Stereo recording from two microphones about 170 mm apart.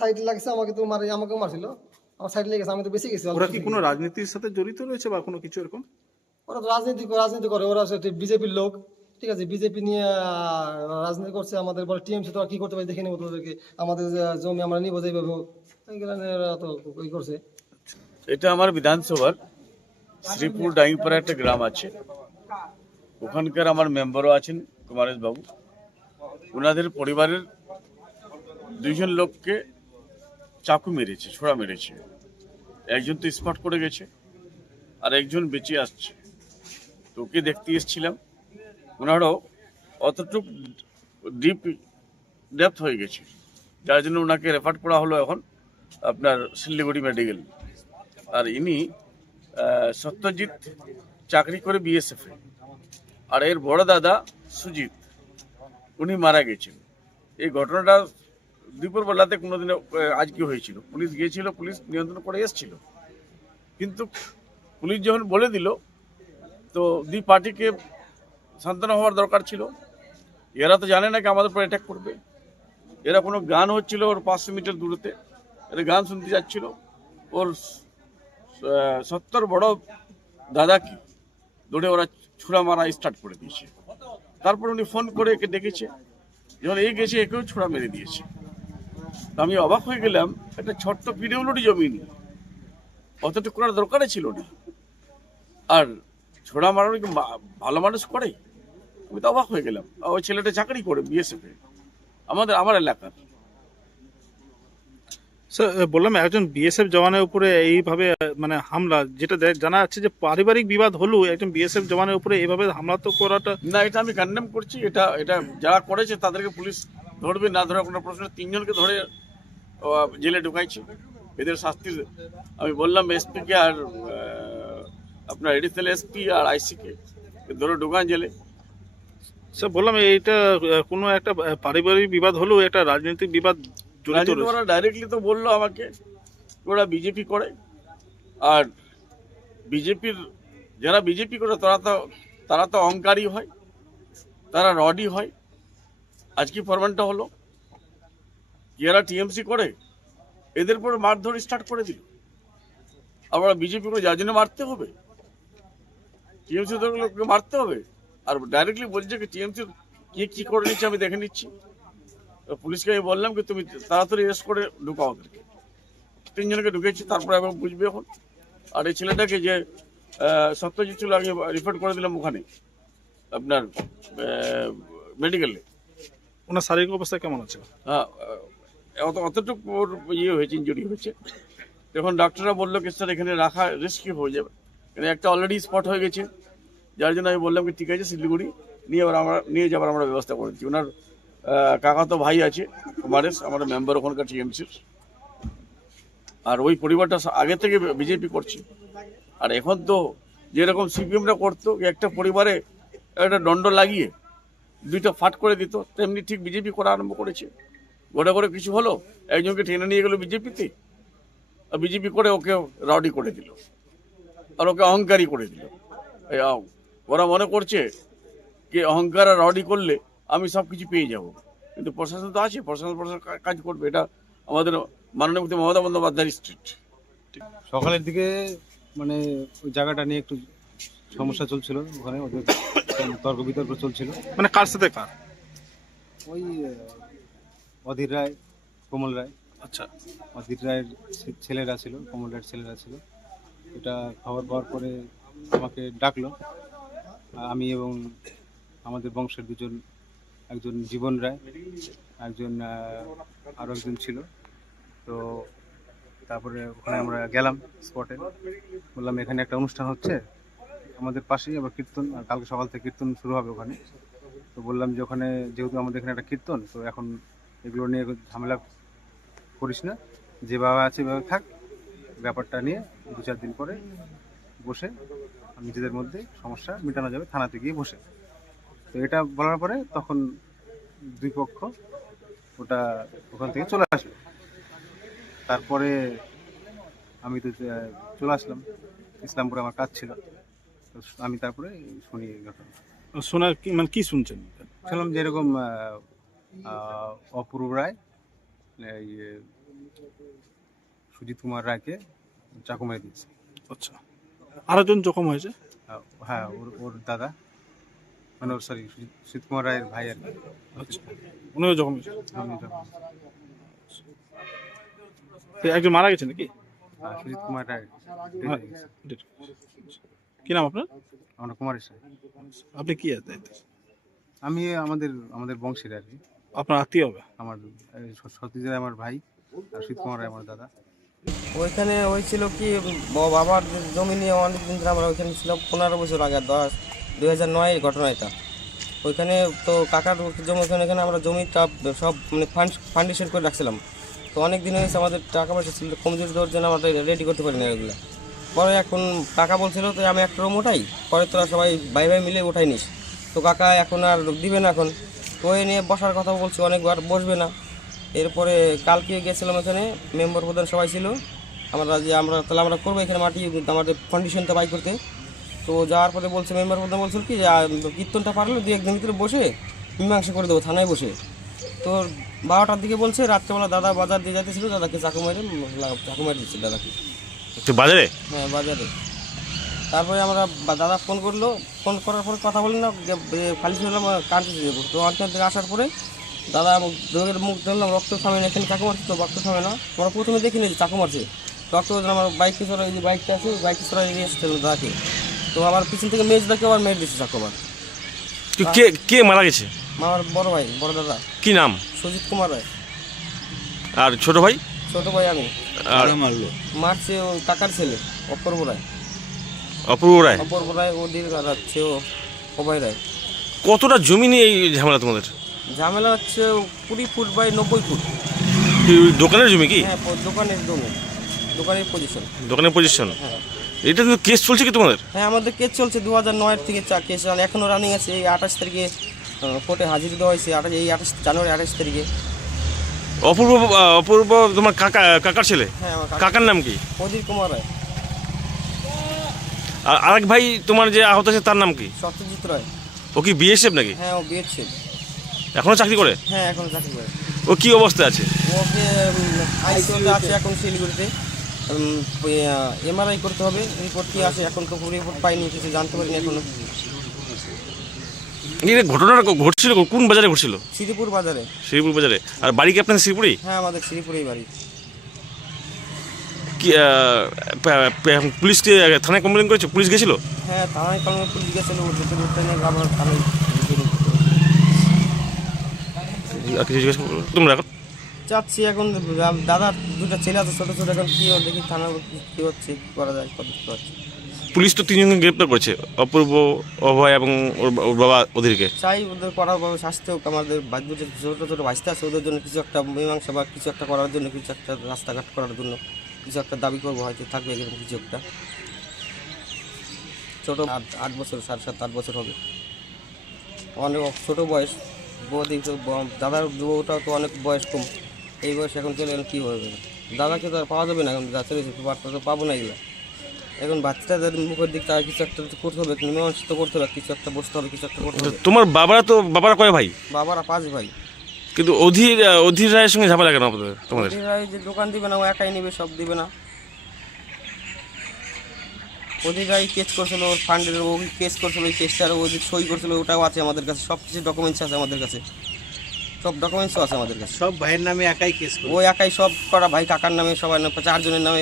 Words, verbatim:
Side লাগছে আমাকে তো মারে আমাকেও মারছিল আমার সাইড লেগেছে আমি তো বেশি গেছি ওরা কি কোনো রাজনীতির সাথে জড়িত রয়েছে বা কোনো কিছু এরকম ওরা রাজনীতি রাজনীতি করে ওরা বিজেপির লোক ঠিক আছে বিজেপি নিয়ে রাজনীতি করছে আমাদের বলে টিএমসি তো কি করতে পারে দেখে নেবো তোদেরকে আমাদের জমি আমরা নিবো যেভাবে তো ওই করছে এটা আমার বিধানসভার শ্রীপুর ডাইংপাড়া একটা গ্রাম আছে ওখানকার আমার মেম্বারও আছেন কুমারেশ বাবু ওনাদের পরিবারের দুইজন লোককে চাকু মেরেছে ছোড়া মেরেছে একজন তো স্পট করে গেছে আর একজন বেঁচে আসছে তো ওকে দেখতে এসেছিলাম ওনারও অতটুক ডিপ ডেপথ হয়ে গেছে যার জন্য ওনাকে রেফার করা হলো এখন আপনার শিলিগুড়ি মেডিকেল আর ইনি সত্যজিৎ চাকরি করে বিএসএফ এ আর এর বড় দাদা সুজিত উনি মারা গেছেন এই ঘটনাটা দুপুরবেলাতে কোনোদিনে আজকে হয়েছিল পুলিশ গিয়েছিল পুলিশ নিয়ন্ত্রণ করে এসেছিল কিন্তু পুলিশ যখন বলে দিল তো দুই পার্টিকে সান্ত্বনা হওয়ার দরকার ছিল এরা তো জানে না কি আমাদের উপর অ্যাটাক করবে এরা কোনো গান হচ্ছিল ওর পাঁচশো মিটার দূরতে এরা গান শুনতে যাচ্ছিল ওর সত্তর বড় দাদা কি দৌড়ে ওরা ছুড়া মারা স্টার্ট করে দিয়েছে তারপর উনি ফোন করে একে ডেকেছে যখন এই গেছে একেও ছুড়া মেরে দিয়েছে আমি অবাক হয়ে গেলাম একটা ছোট্ট পিডব্লিউডি জমি নিয়ে অতটুকু করার দরকারই ছিল না আর ছোড়া মারানো কি ভালো মানুষ করে আমি তো অবাক হয়ে গেলাম ওই ছেলেটা চাকরি করে বিএসএফ এ আমাদের আমার এলাকার স্যার বললাম একজন বিএসএফ জওয়ানের উপরে এইভাবে মানে হামলা যেটা জানা যাচ্ছে যে পারিবারিক বিবাদ হলেও একজন বিএসএফ জওয়ানের উপরে এইভাবে হামলা তো করাটা না এটা আমি কন্ডেম করছি এটা এটা যারা করেছে তাদেরকে পুলিশ ধরবে না ধরে কোনো প্রশ্ন তিনজনকে ধরে জেলে ঢুকাইছে এদের শাস্তির আমি বললাম এসপিকে আর আপনার এডিশনাল এসপি আর আইসিকে ধরে ঢুকান জেলে স্যার বললাম এইটা কোনো একটা পারিবারিক বিবাদ হলেও একটা রাজনৈতিক বিবাদ ওরা ডাইরেক্টলি তো বললো আমাকে ওরা বিজেপি করে আর বিজেপির যারা বিজেপি করে তারা তো তারা তো অহংকারী হয় তারা রডি হয় আজকে ফরমানটা হলো যারা টিএমসি করে এদের পরে মারধর স্টার্ট করে দিল আবার বিজেপি করে যার জন্য মারতে হবে টিএমসি লোককে মারতে হবে আর ডাইরেক্টলি বলছে কি টিএমসি কে কি করে নিচ্ছে আমি দেখে নিচ্ছি পুলিশকে আমি বললাম কি তুমি তাড়াতাড়ি অ্যারেস্ট করে ঢুকাও ওদেরকে তিনজনকে ঢুকেছি তারপরে এবং বুঝবে এখন আর এই ছেলেটাকে যে সত্যজিৎ ছিল আগে রিফার করে দিলাম ওখানে আপনার মেডিকেলে ওনার শারীরিক অবস্থা কেমন আছে হ্যাঁ অত অতটুকু ওর ইয়ে হয়েছে ইঞ্জুরি হয়েছে এখন ডাক্তাররা বললো কি স্যার এখানে রাখা রিস্কি হয়ে যাবে এখানে একটা অলরেডি স্পট হয়ে গেছে যার জন্য আমি বললাম কি ঠিক আছে শিলিগুড়ি নিয়ে আবার আমরা নিয়ে যাবার আমরা ব্যবস্থা করেছি ওনার কাকা তো ভাই আছে কুমারেশ আমাদের মেম্বার ওখানকার টিএমসির আর ওই পরিবারটা আগে থেকে বিজেপি করছে আর এখন তো যেরকম সিপিএমটা করতো একটা পরিবারে একটা দণ্ড লাগিয়ে দুইটা ফাট করে দিত তেমনি ঠিক বিজেপি করা আরম্ভ করেছে গোটা করে কিছু হলো একজনকে টেনে নিয়ে গেল বিজেপিতে আর বিজেপি করে ওকে রাউডি করে দিল আর ওকে অহংকারী করে দিল ওরা মনে করছে যে অহংকার আর রাউডি করলে আমি সব কিছু পেয়ে যাব কিন্তু প্রশাসন তো আছে প্রশাসন প্রশাসন কাজ করবে এটা আমাদের মাননীয় মুখ্যমন্ত্রী মমতা বন্দ্যোপাধ্যায়ের স্ট্রিট সকালের দিকে মানে ওই জায়গাটা নিয়ে একটু সমস্যা চলছিল ওখানে ওদের তর্ক বিতর্ক চলছিল মানে কার সাথে কার ওই অধীর রায় কমল রায় আচ্ছা অধীর রায়ের ছেলেরা ছিল কমল রায়ের ছেলেরা ছিল এটা খবর পাওয়ার পরে আমাকে ডাকলো আমি এবং আমাদের বংশের দুজন একজন জীবন রায় একজন আরও একজন ছিল তো তারপরে ওখানে আমরা গেলাম স্পটে বললাম এখানে একটা অনুষ্ঠান হচ্ছে আমাদের পাশেই আবার কীর্তন কালকে সকাল থেকে কীর্তন শুরু হবে ওখানে তো বললাম যে ওখানে যেহেতু আমাদের এখানে একটা কীর্তন তো এখন এগুলো নিয়ে ঝামেলা করিস না যেভাবে আছে এভাবে থাক ব্যাপারটা নিয়ে দু চার দিন পরে বসে নিজেদের মধ্যে সমস্যা মেটানো যাবে থানাতে গিয়ে বসে তো এটা বলার পরে তখন দুই পক্ষ ওটা ওখান থেকে চলে আসবে তারপরে আমি তো চলে আসলাম ইসলামপুরে আমার কাজ ছিল আমি তারপরে শুনি ঘটনা। শোনা কি মানে কি শুনছেন? শুনলাম যেরকম অপূর্ব রায় ইয়ে সুজিত কুমার রায়কে চাকু মেরে দিয়েছে। আচ্ছা, আরেকজন জখম হয়েছে? হ্যাঁ, ওর ওর দাদা মানে ওর সরি সুজিত কুমার রায়ের ভাই আর কি। আচ্ছা, উনিও জখম হয়েছে? একজন মারা গেছে নাকি? হ্যাঁ, সুজিত কুমার রায়। কি নাম আপনার? আমার কুমারেশ রায়। আপনি কি দায়িত্ব? আমি আমাদের আমাদের বংশের আর কি। আপনার আত্মীয় হবে? আমার সতীশ রায় আমার ভাই, আর সুজিত কুমার রায় আমার দাদা। ওইখানে হয়েছিল কি, বাবার জমি নিয়ে অনেক দিন ধরে আমরা ওইখানে ছিলাম। পনেরো বছর আগে, দশ দুই হাজার নয় ঘটনা এটা। ওইখানে তো কাকার জমি, ওখানে এখানে আমরা জমিটা সব মানে ফান্ড ফান্ডেশন করে রাখছিলাম। তো অনেক দিন হয়েছে আমাদের টাকা পয়সা ছিল কমজোরি দেওয়ার জন্য আমরা রেডি করতে পারি না ওইগুলো। পরে এখন কাকা বলছিল তো আমি একটা রুম ওঠাই, পরে তোরা সবাই ভাই ভাই মিলে ওঠাই নিস। তো কাকা এখন আর দিবে না, এখন তো ওই নিয়ে বসার কথা বলছি, অনেকবার বসবে না। এরপরে কালকে গেছিলাম, এখানে মেম্বার প্রধান সবাই ছিল, আমরা যে আমরা তাহলে আমরা করবো এখানে মাটি আমাদের কন্ডিশনটা বাই করতে। তো যাওয়ার পরে বলছে মেম্বার প্রধান বলছিল কি কীর্তনটা পারলে দু একদিন ভিতরে বসে মীমাংসা করে দেবো থানায় বসে। তো বারোটার দিকে বলছে, রাত্রেবেলা দাদা বাজার দিয়ে যাইতেছিল, দাদাকে চাকু মেরে চাকু মেরে দিচ্ছে দাদাকে বাজারে। হ্যাঁ, বাজারে। তারপরে আমরা দাদা ফোন করলো, ফোন করার পরে কথা বলি না, খালি শুনলাম কাঁদতে যাবো। তো অঞ্চল থেকে আসার পরে দাদা রোগের মুখ ধরলাম, রক্ত থামে না, এখানে চাকু মারছে তো রক্ত থামে না। আমরা প্রথমে দেখিনি যে চাকু মারছে, রক্ত আমার বাইককে চড়াই, যে বাইকটা আছে বাইককে চড়াই নিয়ে এসেছিল দাদাকে। তো আবার পিছন থেকে মেজ দাকে আবার মেরে দিচ্ছে চাকু। আবার কে কে মারা গেছে? আমার বড় ভাই, বড় দাদা। কি নাম? সুজিত কুমার রায়। আর ছোট ভাই? ছোট ভাই আমি। আর মারলো মারছে ওই কাকার ছেলে অপূর্ব রায়। অপূর্ব রায়? অপূর্ব রায় ওদের যাচ্ছে ও অভয় রায়। কতটা জমি নিয়ে এই ঝামেলা তোমাদের? ঝামেলা হচ্ছে কুড়ি ফুট বাই নব্বই ফুট। দোকানের জমি কি? হ্যাঁ, দোকানের জমি, দোকানের পজিশন। দোকানের পজিশন? হ্যাঁ। এটা তো কেস চলছে কি তোমাদের? হ্যাঁ, আমাদের কেস চলছে দু হাজার নয়ের থেকে চা কেস এখনও রানিং আছে। এই আঠাশ তারিখে কোর্টে হাজির দেওয়া হয়েছে, আঠাশ এই আঠাশ জানুয়ারি আঠাশ তারিখে। অপূর্ব অপূর্ব তোমার কাকা কাকার ছেলে? হ্যাঁ। কাকার নাম কি? অধীর কুমার রায়। আর আরেক ভাই তোমার যে আহত আছে তার নাম কি? সত্যজিৎ রায়। ও কি বিএসএফ নাকি? হ্যাঁ, ও বিএসএফ। এখনো চাকরি করে? হ্যাঁ, এখনো চাকরি করে। ও কি অবস্থায় আছে? ওকে আইসিইউতে আছে এখন শিলিগুড়িতে। এমআরআই করতে হবে, রিপোর্ট কি আসে এখন তো রিপোর্ট পাইনি, কিছু জানতে পারিনি এখনো। এই ঘটনাটা ঘটছিল কোন বাজারে ঘটছিল? শ্রীপুর বাজারে। শ্রীপুর বাজারে। আর বাড়ি কি আপনার শ্রীপুরেই? হ্যাঁ, আমাদের শ্রীপুরেই বাড়ি। কি পুলিশকে থানায় কমপ্লেন করেছে? পুলিশ গেছিল? হ্যাঁ, থানায় কমপ্লেন পুলিশ গেছিল। তোমরা এখন চাচ্ছি এখন দাদার দুটো ছেলে আছে ছোটো ছোটো, এখন কী দেখি থানা কী হচ্ছে, কী করা যায়, কত কিছু হচ্ছে। পুলিশ তো তিনজনকে গ্রেপ্তার করেছে, অপূর্ব, অভয় এবং ওর বাবা ওদেরকে। চাই ওদের করার বাবা শাস্তি হোক। আমাদের বাচ্চা ছোটো ছোটো বাঁচতে আছে, ওদের জন্য কিছু একটা মীমাংসা বা কিছু একটা করার জন্য, কিছু একটা রাস্তাঘাট করার জন্য কিছু একটা দাবি করবো, হয়তো থাকবে এরকম কিছু একটা। ছোটো আট আট বছর সাড়ে সাত আট বছর হবে, অনেক ছোটো বয়স। বৌদি দাদার বউটাও তো অনেক বয়স কম, এই বয়স এখন চলে গেলে কী হবে? দাদাকে তো আর পাওয়া যাবে না, এখন যা চলেছে বার্তা তো পাবো না এগুলো। এখন বাচ্চাদের মুখের দিক তার কিছু একটা করতে হবে, মীমাংসা তো করতে হবে, কিছু একটা বসতে হবে, কিছু একটা করতে হবে। তোমার বাবারা তো বাবারা কয় ভাই? বাবারা পাঁচ ভাই। কিন্তু অধীর অধীর রায়ের সঙ্গে ঝামেলা কেন আপনাদের? তোমাদের অধীর রায় যে দোকান দিবে না, ও একাই নেবে, সব দিবে না। অধীর রায় কেস করছিল, ওর ফান্ডের ও কেস করছিল, ওই কেসটার ও যে সই করছিল ওটাও আছে আমাদের কাছে, সব কিছু ডকুমেন্টস আছে আমাদের কাছে, সব ডকুমেন্টসও আছে আমাদের কাছে। সব ভাইয়ের নামে একাই কেস, ও একাই সব করা ভাই, কাকার নামে, সবার নামে, চারজনের নামে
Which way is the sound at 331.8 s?
30° left (ahead or behind).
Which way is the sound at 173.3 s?
5° left (ahead or behind).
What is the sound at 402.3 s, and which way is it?
Speech, 25° left (ahead or behind).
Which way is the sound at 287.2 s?
10° left (ahead or behind).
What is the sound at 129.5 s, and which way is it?
A man's voice, 5° left (ahead or behind).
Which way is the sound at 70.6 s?
Centre (ahead or behind).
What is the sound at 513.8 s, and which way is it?
A man's voice, 25° left (ahead or behind).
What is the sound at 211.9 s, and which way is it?
Speech, 5° left (ahead or behind).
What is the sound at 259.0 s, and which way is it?
Speech, 15° left (ahead or behind).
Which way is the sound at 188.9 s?
10° left (ahead or behind).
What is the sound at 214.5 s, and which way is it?
A man's voice, 5° left (ahead or behind).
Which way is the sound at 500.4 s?
25° left (ahead or behind).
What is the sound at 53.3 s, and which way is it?
A man's voice, 5° left (ahead or behind).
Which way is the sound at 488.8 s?
25° left (ahead or behind).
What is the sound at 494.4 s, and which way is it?
A man's voice, 25° left (ahead or behind).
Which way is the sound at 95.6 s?
5° left (ahead or behind).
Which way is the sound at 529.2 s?
15° left (ahead or behind).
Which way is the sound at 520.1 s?
25° left (ahead or behind).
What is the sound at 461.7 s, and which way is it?
Speech, centre (ahead or behind).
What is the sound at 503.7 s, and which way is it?
A man's voice, 25° left (ahead or behind).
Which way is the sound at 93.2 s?
5° left (ahead or behind).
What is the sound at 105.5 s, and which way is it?
Speech, centre (ahead or behind).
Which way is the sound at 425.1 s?
30° left (ahead or behind).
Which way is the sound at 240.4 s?
5° left (ahead or behind).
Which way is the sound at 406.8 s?
30° left (ahead or behind).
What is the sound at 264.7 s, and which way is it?
Speech, 5° left (ahead or behind).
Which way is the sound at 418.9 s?
Centre (ahead or behind).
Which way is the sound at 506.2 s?
25° left (ahead or behind).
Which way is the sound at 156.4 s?
10° left (ahead or behind).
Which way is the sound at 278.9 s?
5° left (ahead or behind).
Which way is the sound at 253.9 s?
10° right (ahead or behind).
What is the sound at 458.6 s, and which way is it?
Speech, centre (ahead or behind).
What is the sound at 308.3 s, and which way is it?
Speech, centre (ahead or behind).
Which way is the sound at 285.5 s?
5° left (ahead or behind).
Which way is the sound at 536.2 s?
15° left (ahead or behind).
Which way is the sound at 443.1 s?
Centre (ahead or behind).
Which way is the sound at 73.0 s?
Centre (ahead or behind).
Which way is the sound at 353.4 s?
30° left (ahead or behind).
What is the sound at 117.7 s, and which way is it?
A man's voice, centre (ahead or behind).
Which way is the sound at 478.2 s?
25° left (ahead or behind).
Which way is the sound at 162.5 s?
10° left (ahead or behind).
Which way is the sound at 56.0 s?
Centre (ahead or behind).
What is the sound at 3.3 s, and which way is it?
Speech, 20° left (ahead or behind).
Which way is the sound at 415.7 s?
25° left (ahead or behind).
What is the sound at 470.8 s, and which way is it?
A man's voice, 30° left (ahead or behind).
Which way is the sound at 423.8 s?
Centre (ahead or behind).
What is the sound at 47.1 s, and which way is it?
A man's voice, 5° right (ahead or behind).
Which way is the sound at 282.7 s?
10° left (ahead or behind).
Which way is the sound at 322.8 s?
10° right (ahead or behind).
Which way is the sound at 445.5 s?
Centre (ahead or behind).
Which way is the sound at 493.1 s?
25° left (ahead or behind).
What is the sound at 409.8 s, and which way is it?
Speech, centre (ahead or behind).